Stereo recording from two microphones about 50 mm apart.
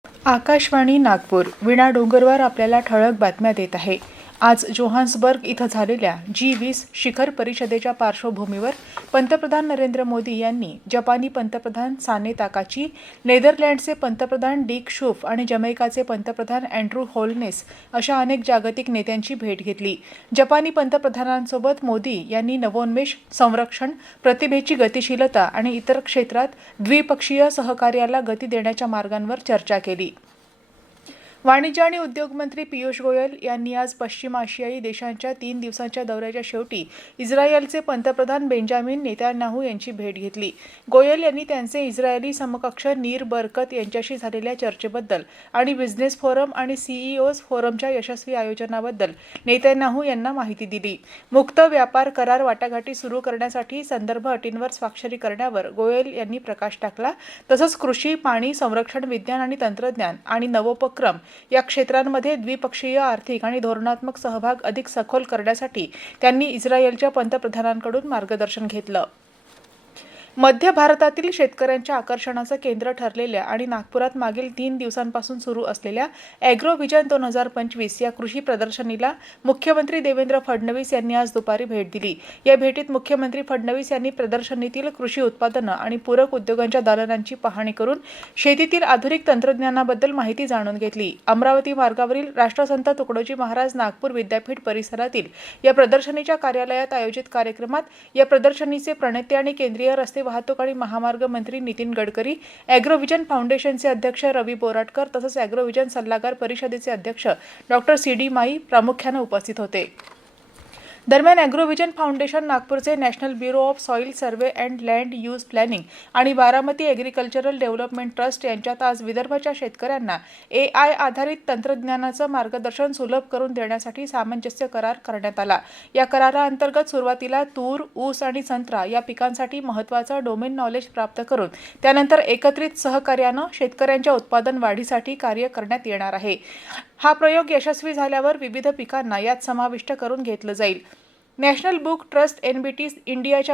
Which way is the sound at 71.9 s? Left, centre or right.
Right.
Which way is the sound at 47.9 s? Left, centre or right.
Right.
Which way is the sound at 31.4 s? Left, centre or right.
Right.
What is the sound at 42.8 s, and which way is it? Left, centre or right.
Speech, right.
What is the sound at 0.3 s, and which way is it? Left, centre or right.
A woman's voice, right.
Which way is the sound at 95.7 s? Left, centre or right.
Right.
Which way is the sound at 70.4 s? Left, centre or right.
Right.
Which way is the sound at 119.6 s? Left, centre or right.
Right.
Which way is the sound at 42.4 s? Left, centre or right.
Centre.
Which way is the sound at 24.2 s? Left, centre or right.
Right.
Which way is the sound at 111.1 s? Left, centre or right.
Right.